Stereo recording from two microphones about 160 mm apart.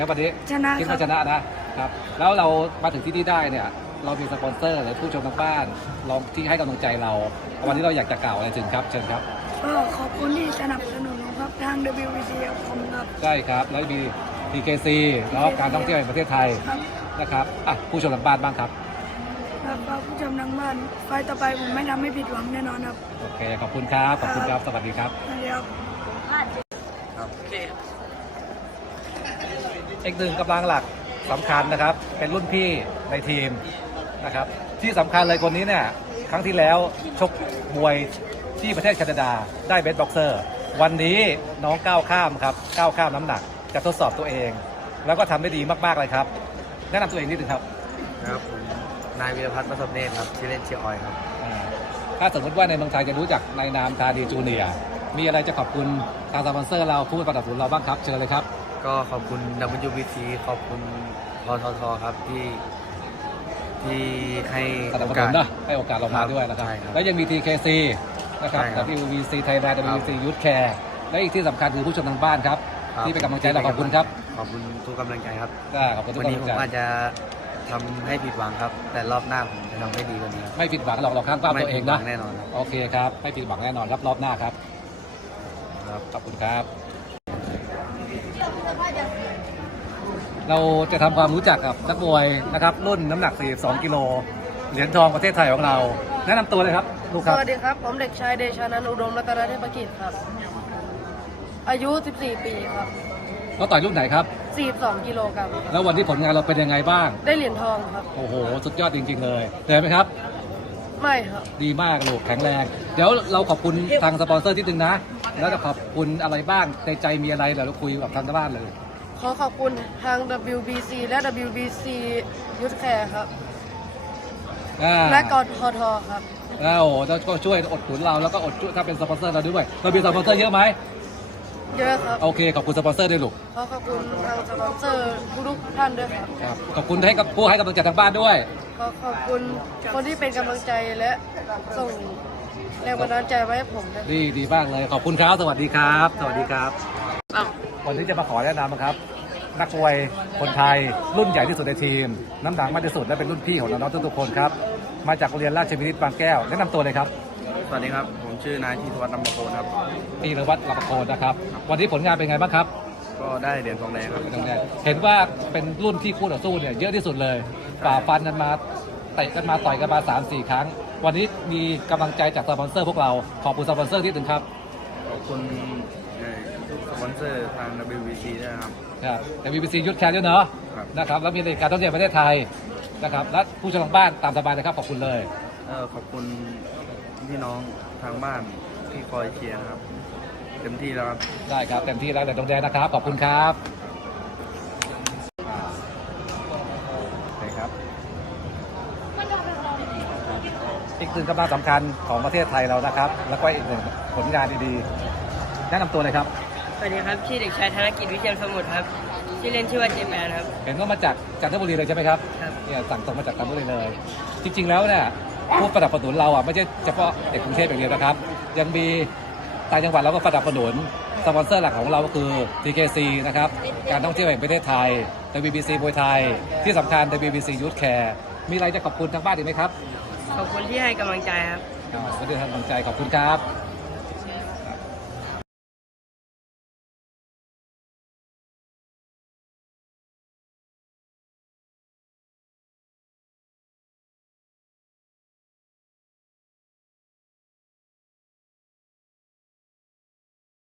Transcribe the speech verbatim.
วันนี้ชนะคิดว่าชนะนะครับแล้วเรามาถึงที่นี่ได้เนี่ยเรามีสปอนเซอร์หรือผู้ชมทางบ้านลองที่ให้กำลังใจเราวันนี้เราอยากจะกล่าวอะไรถึงครับเชิญครับก็ขอบคุณที่สนับสนุนครับทาง ดับเบิลยู บี ซี ครับผมครับใช่ครับแล้วมี พี เค ซี แล้วการท่องเที่ยวแห่งประเทศไทยนะครับอ่ะผู้ชมทางบ้านบ้างครับครับผู้ชมทางบ้านไฟต่อไปผมไม่ทำให้ผิดหวังแน่นอนครับโอเคขอบคุณครับขอบคุณครับสวัสดีครับสวัสดีครับอีกหนึ่งกำลังหลักสำคัญนะครับเป็นรุ่นพี่ในทีมนะครับที่สำคัญเลยคนนี้เนี่ยครั้งที่แล้วชกมวยที่ประเทศแคนาดาได้เบสบ็อกเซอร์วันนี้น้องก้าวข้ามครับก้าวข้ามน้ำหนักจะทดสอบตัวเองแล้วก็ทำได้ดีมากๆเลยครับแนะนำตัวเองนิดนึงครับครับนายวีรพัฒน์ประสบเนตรครับชื่อเล่นชื่อออยครับถ้าสมมติว่าในเมืองไทยจะรู้จักในนามทาดีจูเนียร์มีอะไรจะขอบคุณทางสปอนเซอร์เราผู้สนับสนุนเราบ้างครับเชิญเลยครับก็ขอบคุณ ดับเบิลยู บี ซี ขอบคุณทททครับที่ที่ให้โอกาสให้โอกาสเรามาด้วยนะครับแล้วยังมี ที เค ซี นะครับ ดับเบิลยู บี ซี Thailand ดับเบิลยู บี ซี Youth Care และอีกที่สำคัญคือผู้ชมทางบ้านครับที่เป็นกำลังใจเราขอบคุณครับขอบคุณทุกกำลังใจครับขอบคุณทุกกำลังใจวันนี้ผมอาจจะทำให้ผิดหวังครับแต่รอบหน้าผมจะทำให้ดีกว่านี้ไม่ผิดหวังหรอกเราข้ามตัวเองนะแน่นอนโอเคครับไม่ผิดหวังแน่นอนครับรอบหน้าครับขอบคุณครับเราจะทำความรู้จักกับนักมวยนะครับรุ่นน้ำหนักสี่สิบสองกิโลเหรียญทองประเทศไทยของเราแนะนำตัวเลยครับลูกครับสวัสดีครับผมเด็กชายเดชานันท์อุดมรัตนเทพกิจครับอายุสิบสี่ปีครับเราต่อยรุ่นไหนครับสี่สิบสองกิโลกรัมแล้ววันที่ผลงานเราเป็นยังไงบ้างได้เหรียญทองครับโอ้โหสุดยอดจริงๆเลยเหนื่อยไหมครับไม่ครับดีมากลูกแข็งแรงเดี๋ยวเราขอบคุณทางสปอนเซอร์ที่ดึงนะแล้วจะขอบคุณอะไรบ้างในใจมีอะไรเดี๋ยวเราคุยกับทางบ้านเลยขอขอบคุณทาง ดับเบิลยู บี ซี และ ดับเบิลยู บี ซี Youth Care ครับและกททครับแล้วก็ช่วยอดหนุนเราแล้วก็อดช่วยถ้าเป็นสปอนเซอร์เราด้วยเรามีสปอนเซอร์เยอะไหมเยอะครับโอเคขอบคุณสปอนเซอร์ด้วยลูกขอขอบคุณทางสปอนเซอร์ทุกท่านด้วยครับขอบคุณให้กับผู้ให้กำลังใจทางบ้านด้วยขอขอบคุณคนที่เป็นกำลังใจและส่งแรงบันดาลใจไว้ให้ผมดีดีมากเลยขอบคุณครับสวัสดีครับสวัสดีครับคนที่จะมาขอแนะนำครับนักมวยคนไทยรุ่นใหญ่ที่สุดในทีมน้ำหนักมากที่สุดและเป็นรุ่นพี่ของน้องๆทุกคนครับมาจากโรงเรียนราชวินิตบางแก้วแนะนำตัวเลยครับสวัสดีครับผมชื่อนายธีรวัฒน์ลำปะโคนครับธีรวัฒน์ลำปะโคนนะครับวันนี้ผลงานเป็นไงบ้างครับก็ได้เหรียญทองแดงครับเห็นว่าเป็นรุ่นที่คู่ต่อสู้เนี่ยเยอะที่สุดเลยฝ่าฟันกันมาเตะกันมาต่อยกันมา สามสี่ ครั้งวันนี้มีกำลังใจจากสปอนเซอร์พวกเราขอบคุณสปอนเซอร์ที่ถึงครับขอบคุณสปอนเซอร์ทาง ดับเบิลยู บี ซี นะครับครับ ดับเบิลยู บี ซี Youth Care ด้วยเนาะนะครับแล้วมีรายการท่องเที่ยวประเทศไทยนะครับและผู้ชมทางบ้านตามสบายเลยครับขอบคุณเลยเออขอบคุณพี่น้องทางบ้านที่คอยเชียร์ครับเต็มที่แล้วครับได้ครับเต็มที่แล้วแต่ตรงแดงนะครับขอบคุณครับครับอีกหนึ่งกำลังสำคัญของประเทศไทยเรานะครับแล้วก็อีกหนึ่งผลงานดีๆแนะนำตัวเลยครับสวัสดีครับชื่อเด็กชายธนกิจวิเชียรสมุทรครับชื่อเล่นชื่อว่าเจมแมนครับเห็นว่ามาจากจันทบุรีเลยใช่ไหมครับครับเนี่ยสั่งตรงมาจากจันทบุรีเลยจริงๆแล้วเนี่ยผู้สนับสนุนเราอ่ะไม่ใช่เฉพาะเด็กกรุงเทพอย่างเดียวนะครับยังมีต่างจังหวัดเราก็สนับสนุนสปอนเซอร์หลักของเราก็คือ ที เค ซี นะครับการท่องเที่ยวแห่งประเทศไทย ดับเบิลยู บี ซี มวยไทยที่สำคัญ ดับเบิลยู บี ซี Youth Care มีอะไรจะขอบคุณทางบ้านอีกไหมครับขอบคุณที่ให้กำลังใจครับขอบคุณที่ให้กำลังใจขอบคุณครับ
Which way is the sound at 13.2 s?
35° left (ahead or behind).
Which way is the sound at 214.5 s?
35° left (ahead or behind).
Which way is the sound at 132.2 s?
40° left (ahead or behind).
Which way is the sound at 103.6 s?
35° left (ahead or behind).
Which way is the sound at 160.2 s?
40° left (ahead or behind).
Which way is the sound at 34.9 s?
5° left (ahead or behind).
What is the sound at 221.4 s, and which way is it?
Speech, 40° left (ahead or behind).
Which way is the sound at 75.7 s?
40° left (ahead or behind).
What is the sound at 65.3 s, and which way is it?
Speech, 35° left (ahead or behind).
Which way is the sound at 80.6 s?
35° left (ahead or behind).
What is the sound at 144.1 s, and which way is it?
A man's voice, 40° left (ahead or behind).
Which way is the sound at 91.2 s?
30° left (ahead or behind).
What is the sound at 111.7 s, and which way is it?
A man's voice, 40° left (ahead or behind).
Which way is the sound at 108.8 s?
40° left (ahead or behind).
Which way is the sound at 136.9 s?
35° left (ahead or behind).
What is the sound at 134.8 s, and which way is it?
Speech, centre (ahead or behind).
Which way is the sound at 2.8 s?
30° left (ahead or behind).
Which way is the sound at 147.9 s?
15° left (ahead or behind).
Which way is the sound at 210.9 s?
35° left (ahead or behind).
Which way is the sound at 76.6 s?
Centre (ahead or behind).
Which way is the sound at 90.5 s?
35° left (ahead or behind).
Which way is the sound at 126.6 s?
35° left (ahead or behind).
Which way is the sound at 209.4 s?
10° left (ahead or behind).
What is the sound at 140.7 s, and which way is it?
Speech, centre (ahead or behind).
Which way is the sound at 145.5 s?
15° left (ahead or behind).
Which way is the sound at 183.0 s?
35° left (ahead or behind).